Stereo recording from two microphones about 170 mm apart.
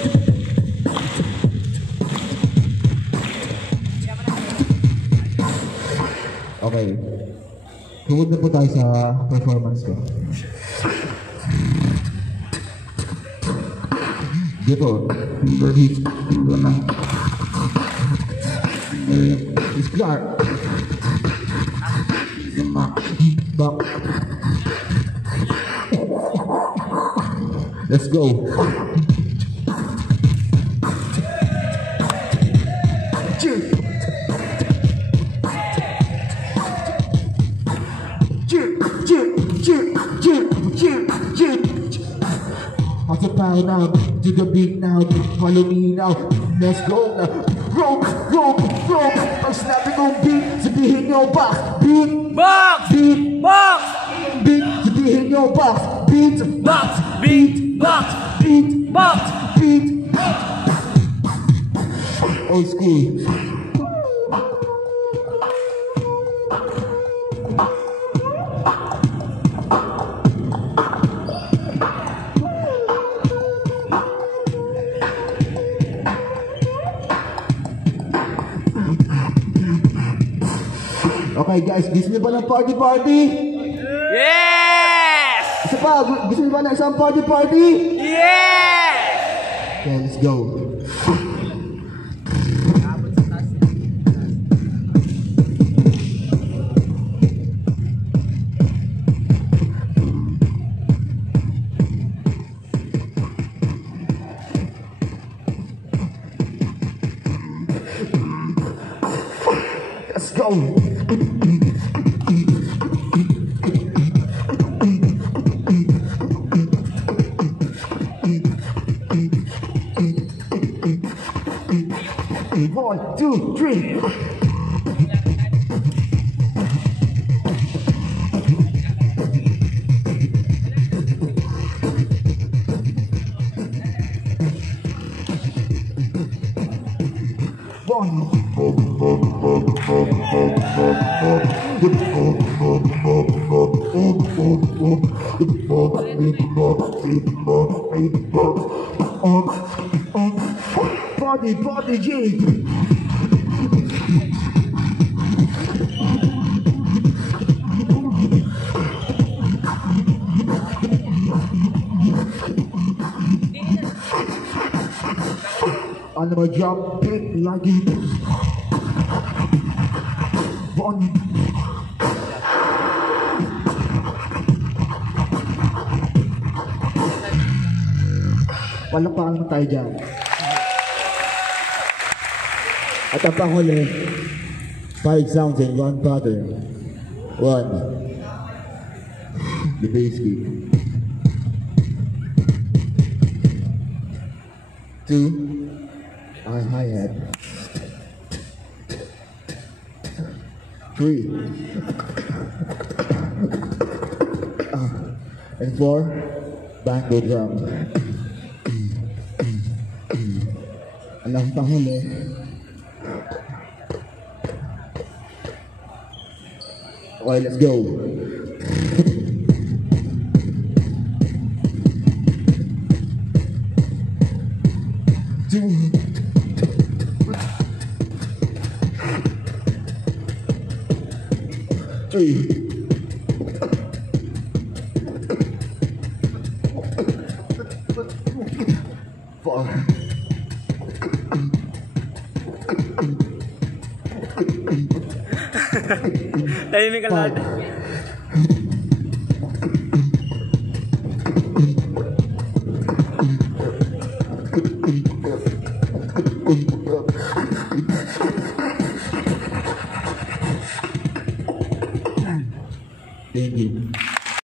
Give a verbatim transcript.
Okay. Tungod na po tayo sa performance ko. Dito. Start. Back. Let's go. Pound now, to the beat now, follow me now, let's go now. Rope, rope, rope, pag snapping on beat, sabihin nyo box, beat, box, beat, box, beat, sabihin nyo box, beat, box, beat, box, beat, box, beat, old school. Okay guys, gusto niyo ba ng party party? Yes! Isa pa, gusto niyo ba ng isang party party? Yes! Okay, let's go. Let's go. One, two, three. Party, party, G. On my job, big lagi. One. Palakpakan mo tayo dyan. At ang panghuli, five sounds in one pattern. One. The bass kick. Two. Our hi-hat. Three. Uh, and four. Bango drum. Alam panghuli. Okay, let's go. Two. Three. Four. Tahimik ka lahat. Thank you.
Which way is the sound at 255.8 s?
75° right (ahead or behind).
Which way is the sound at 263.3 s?
75° right (ahead or behind).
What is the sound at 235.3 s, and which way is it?
Beatboxing, 65° right (ahead or behind).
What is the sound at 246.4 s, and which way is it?
A man's voice, 20° right (ahead or behind).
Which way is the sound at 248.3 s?
70° right (ahead or behind).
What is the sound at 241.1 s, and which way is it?
Beatboxing, 70° right (ahead or behind).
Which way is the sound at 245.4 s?
20° right (ahead or behind).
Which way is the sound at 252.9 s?
75° right (ahead or behind).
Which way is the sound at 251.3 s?
75° right (ahead or behind).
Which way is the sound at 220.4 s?
60° right (ahead or behind).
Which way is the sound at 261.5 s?
75° right (ahead or behind).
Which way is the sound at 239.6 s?
70° right (ahead or behind).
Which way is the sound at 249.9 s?
75° right (ahead or behind).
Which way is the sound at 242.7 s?
75° right (ahead or behind).